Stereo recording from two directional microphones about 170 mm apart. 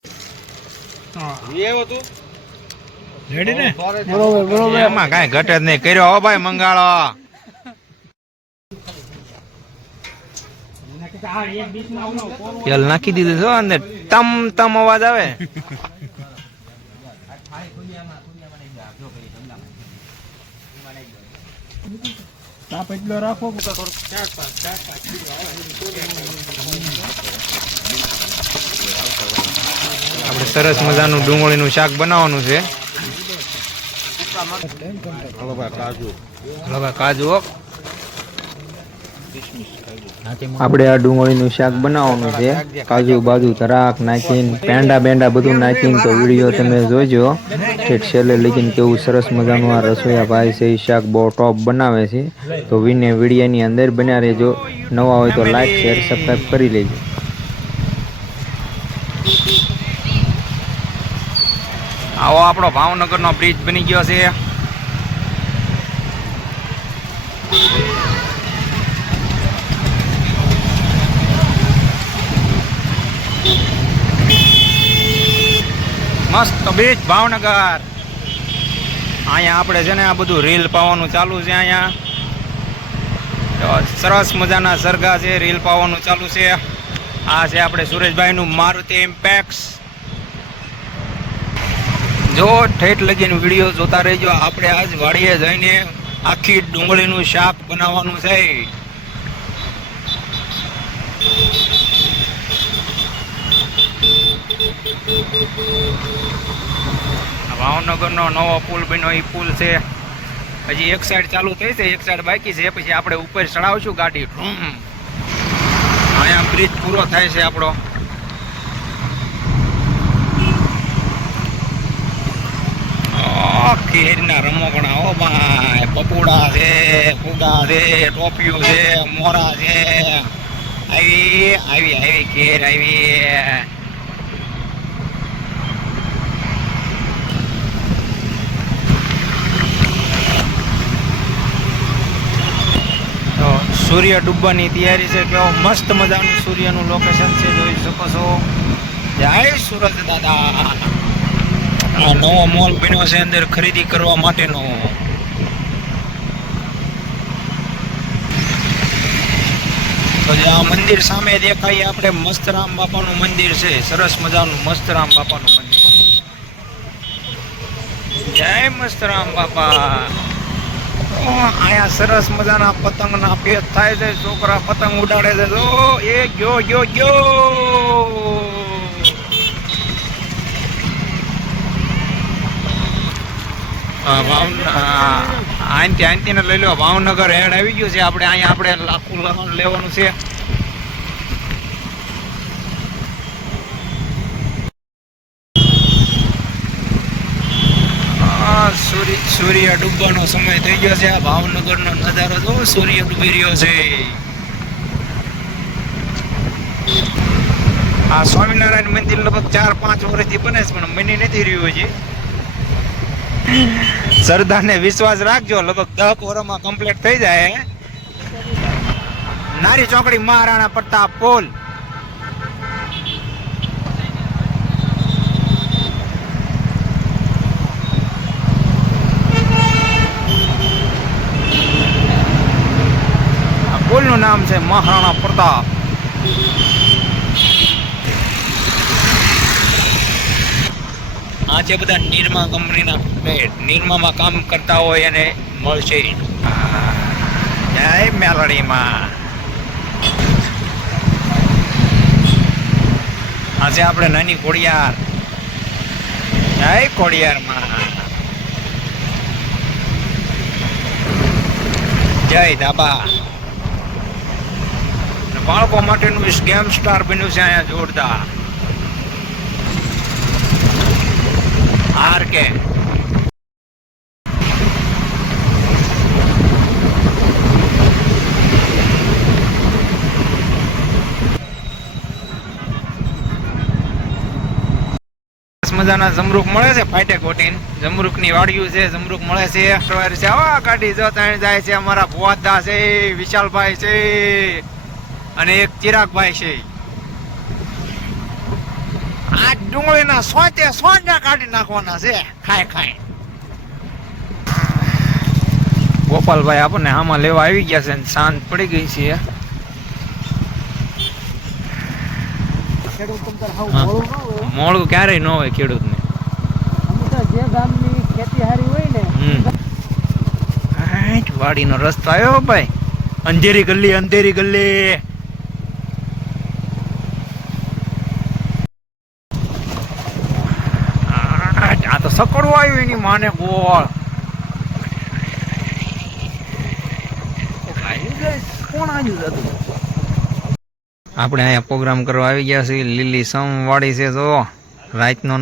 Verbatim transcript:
એવું હતું રેડી ને બરોબર બરોબર એમાં કાઈ ઘટે જ નહીં કર્યો હો ભાઈ મંગાળો તેલ નાખી દીધું છો અંદર તમ તમ અવાજ આવે તાપ એટલો રાખો ચાર પાંચ ચાર પાંચ આપણે સરસ મજાનું ડુંગળીનું શાક બનાવવાનું છે કાજુ કાજુ આપણે આ ડુંગળીનું શાક બનાવવાનું છે કાજુ બાજુ ધરાક નાખીને પેંડા બેંડા બધું નાખીને તો વિડીયો તમે જોજો ઠેઠ છેલ્લે લગીને કેવું સરસ મજાનું આ રસોઈયા ભાઈ છે એ શાક બહુ ટોપ બનાવે છે તો વિને વિડીયોની અંદર બન્યા રહેજો નવા હોય તો લાઈક શેર સબસ્ક્રાઈબ કરી લેજો આવો આપણો ભાવનગરનો બ્રિજ બની ગયો છે મસ્ત બીચ ભાવનગર અહીંયા આપણે છે ને આ બધું રીલ પાવાનું ચાલુ છે અહીંયા તો સરસ મજાના સરગા છે રીલ પાવાનું ચાલુ છે આ છે આપણે સુરેશભાઈનું મારુતિ ઇમ્પેક્સ જો ઠેઠ લગીને વિડીયો જોતા રહેજો આપણે આજ વાડીએ જઈને આખી ડુંગળીનું શાક બનાવવાનું છે ભાવનગરનો નવો પુલ બન્યો એ પુલ છે હજી એક સાઈડ ચાલુ થઈ છે એક સાઈડ બાકી છે પછી આપણે ઉપર ચડાવશું ગાડી અહીંયા બ્રિજ પૂરો થાય છે આપણો કેરીના રમકડા ઓ ભાઈ પપોડા છે ફુગા છે ટોપિયો છે મોરા છે આવી આવી આવી કેર આવી સૂર્ય ડૂબવાની તૈયારી છે કેવો મસ્ત મજાનું સૂર્યનું લોકેશન છે જોઈ શકો છો જય સુરત દાદા નવો મોલ બન્યો છે અંદર ખરીદી કરવા માટેનો તો જે આ મંદિર સામે દેખાય આપણે મસ્તરામ બાપાનું મંદિર છે સરસ મજાનું મસ્તરામ બાપાનું મંદિર જય મસ્તરામ બાપા અહીંયા સરસ મજાના પતંગના પેચ થાય છે છોકરા પતંગ ઉડાડે છે જો એ ગયો ગયો ગયો આંતી આંતી ને લઈ લો ભાવનગર હેડ આવી ગયું છે આપણે અહીંયા આપણે લાખું લેવાનું છે સૂર્ય સૂર્ય ડૂબવાનો સમય થઈ ગયો છે. આ ભાવનગરનો નજારો જો, સૂર્ય ડૂબી રહ્યો છે. આ સ્વામિનારાયણ મંદિર લગભગ ચાર પાંચ વર્ષથી બને છે, પણ બની નથી રહ્યું છે. શ્રદ્ધા ને વિશ્વાસ રાખજો, લગભગ દસ વર્ષમાં કમ્પ્લીટ થઈ જાય. નારી ચોકડી મહારાણા પ્રતાપ પોલ. પુલ નું નામ છે મહારાણા પ્રતાપ. આ છે બધા નિરમા કંપનીના ફ્લેટ. નિરમામાં કામ કરતા હોય એને મળશે. જય મેલડીમાં. આ છે આપણે નાની ખોડિયાર. જય ખોડિયારમાં. જય ધાબા. બાળકો માટેનું ગેમ સ્ટાર બન્યું છે અહીંયા જોરદાર. આર કે મજાના જમરૂક મળે છે. ફાઈટે કોટીન જમરૂક ની વાડિયું છે. જમરૂક મળે છે. છે આવા કાઢી જતા જાય છે. અમારા ભુવાદા છે, વિશાલભાઈ છે અને એક ચિરાગભાઈ છે. આ ડુંગળીના સોચે સોંજા કાઢી નાખવાના છે ખાય ખાય. ગોપાલભાઈ આપણને આમાં લેવા આવી ગયા છે. શાંત પડી ગઈ છે. મોડું ક્યારેય ન હોય ખેડૂત ને. જે ગામની ખેતી હારી હોય ને વાડીનો રસ્તો આવ્યો ભાઈ. અંધેરી ગલી, અંધેરી ગલી. આ તો સકડું આવ્યું એની માને ગોળ. કોણ આવ્યું હતું? આપણે અહીંયા પ્રોગ્રામ કરવા આવી ગયા છીએ. લીલી સમ વાળી છે. તો રાતનો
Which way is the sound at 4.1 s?
20° right (ahead or behind).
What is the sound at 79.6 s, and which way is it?
Speech, 30° right (ahead or behind).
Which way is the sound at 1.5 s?
70° left (ahead or behind).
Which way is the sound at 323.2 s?
10° left (ahead or behind).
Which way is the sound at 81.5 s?
5° right (ahead or behind).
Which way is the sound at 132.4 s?
15° right (ahead or behind).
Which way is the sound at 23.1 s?
5° left (ahead or behind).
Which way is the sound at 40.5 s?
Centre (ahead or behind).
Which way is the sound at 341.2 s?
15° right (ahead or behind).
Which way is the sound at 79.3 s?
15° right (ahead or behind).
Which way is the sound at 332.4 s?
10° left (ahead or behind).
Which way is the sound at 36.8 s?
5° right (ahead or behind).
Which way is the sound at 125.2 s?
25° right (ahead or behind).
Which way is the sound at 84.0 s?
5° right (ahead or behind).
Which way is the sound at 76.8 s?
15° left (ahead or behind).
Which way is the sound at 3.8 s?
40° left (ahead or behind).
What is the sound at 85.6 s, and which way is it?
Speech, 15° right (ahead or behind).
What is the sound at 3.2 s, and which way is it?
Speech, 65° left (ahead or behind).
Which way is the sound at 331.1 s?
Centre (ahead or behind).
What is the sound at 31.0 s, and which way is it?
Speech, 15° right (ahead or behind).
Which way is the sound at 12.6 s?
5° right (ahead or behind).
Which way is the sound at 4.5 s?
Centre (ahead or behind).